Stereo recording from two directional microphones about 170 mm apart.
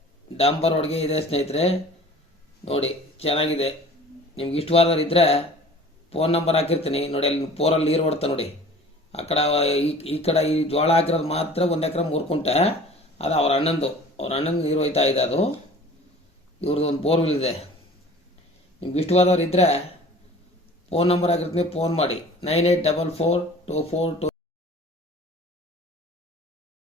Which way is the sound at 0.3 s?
35° left (ahead or behind).